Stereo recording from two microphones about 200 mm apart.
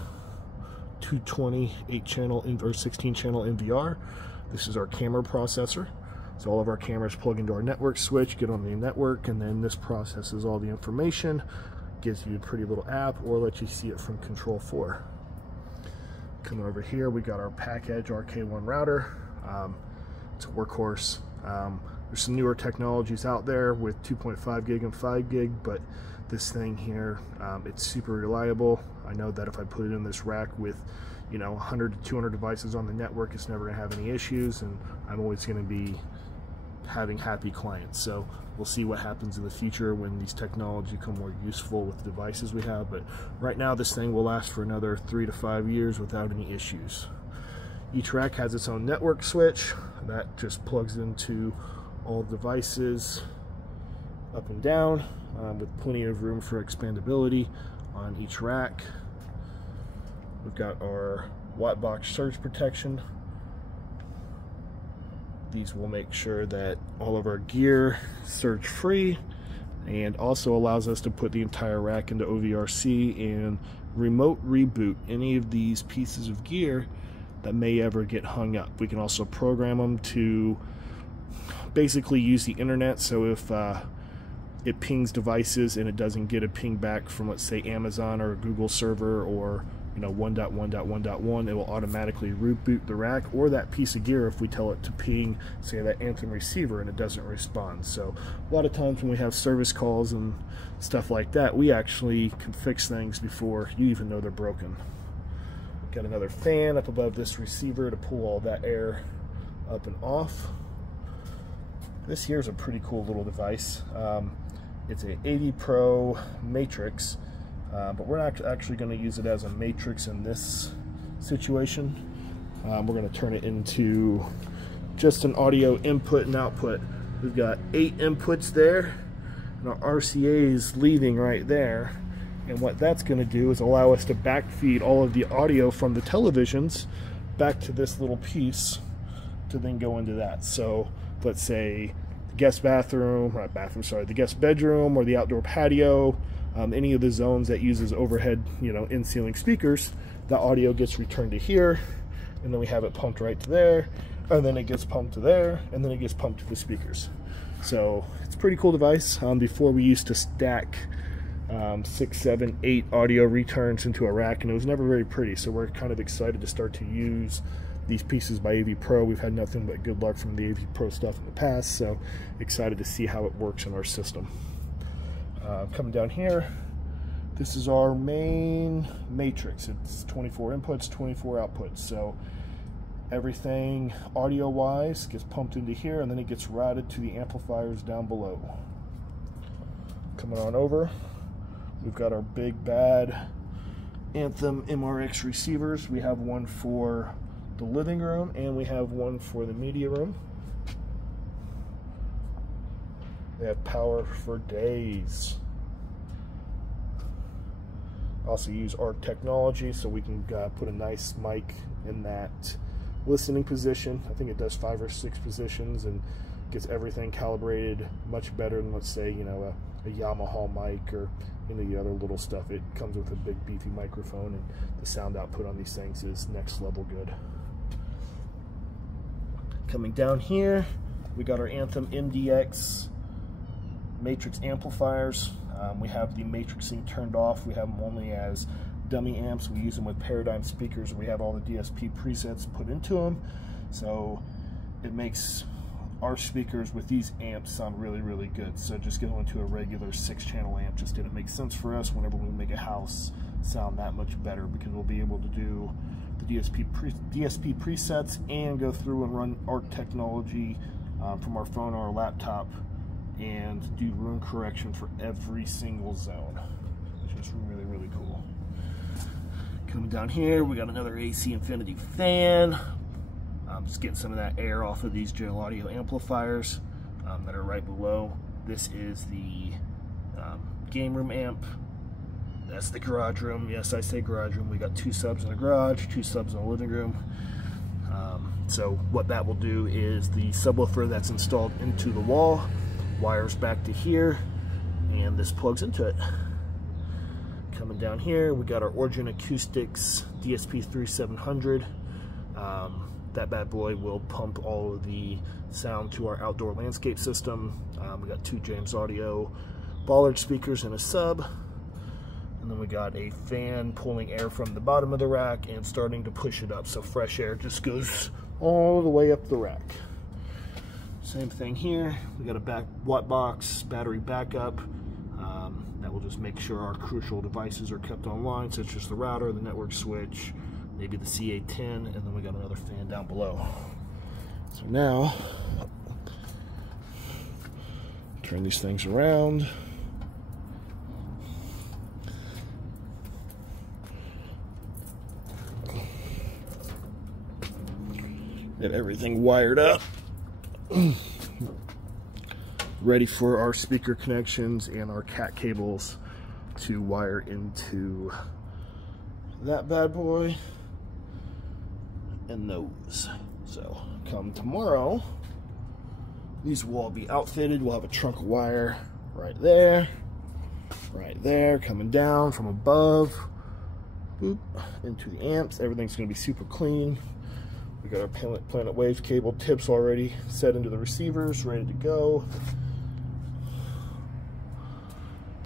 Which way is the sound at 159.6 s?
35° left (ahead or behind).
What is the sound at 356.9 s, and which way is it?
Speech, 20° left (ahead or behind).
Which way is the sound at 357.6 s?
25° left (ahead or behind).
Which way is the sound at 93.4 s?
20° left (ahead or behind).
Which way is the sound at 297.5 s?
10° left (ahead or behind).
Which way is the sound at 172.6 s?
Centre (ahead or behind).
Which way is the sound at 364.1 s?
25° left (ahead or behind).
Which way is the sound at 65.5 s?
25° left (ahead or behind).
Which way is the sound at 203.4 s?
10° right (ahead or behind).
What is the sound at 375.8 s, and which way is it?
Speech, 10° left (ahead or behind).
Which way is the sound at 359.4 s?
20° left (ahead or behind).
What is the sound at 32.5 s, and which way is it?
Speech, 15° right (ahead or behind).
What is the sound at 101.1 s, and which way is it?
Speech, 25° left (ahead or behind).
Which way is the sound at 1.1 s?
30° left (ahead or behind).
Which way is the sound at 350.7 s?
30° right (ahead or behind).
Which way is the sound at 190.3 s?
20° right (ahead or behind).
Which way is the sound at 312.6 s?
10° left (ahead or behind).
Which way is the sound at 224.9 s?
10° right (ahead or behind).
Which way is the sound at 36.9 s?
25° left (ahead or behind).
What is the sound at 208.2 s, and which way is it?
Speech, 10° right (ahead or behind).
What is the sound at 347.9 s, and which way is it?
Speech, 30° right (ahead or behind).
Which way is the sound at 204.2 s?
15° right (ahead or behind).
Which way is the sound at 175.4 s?
5° right (ahead or behind).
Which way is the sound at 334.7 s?
25° right (ahead or behind).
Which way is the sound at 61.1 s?
25° left (ahead or behind).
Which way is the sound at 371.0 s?
35° left (ahead or behind).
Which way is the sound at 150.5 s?
25° left (ahead or behind).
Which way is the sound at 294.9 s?
15° left (ahead or behind).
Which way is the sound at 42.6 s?
20° left (ahead or behind).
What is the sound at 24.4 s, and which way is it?
Speech, 15° right (ahead or behind).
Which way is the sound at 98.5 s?
35° left (ahead or behind).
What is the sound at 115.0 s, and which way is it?
Speech, 20° left (ahead or behind).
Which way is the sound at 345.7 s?
35° right (ahead or behind).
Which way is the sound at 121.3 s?
20° left (ahead or behind).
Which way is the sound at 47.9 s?
25° left (ahead or behind).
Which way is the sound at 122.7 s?
30° left (ahead or behind).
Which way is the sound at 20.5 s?
Centre (ahead or behind).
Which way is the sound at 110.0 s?
25° left (ahead or behind).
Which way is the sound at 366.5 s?
15° left (ahead or behind).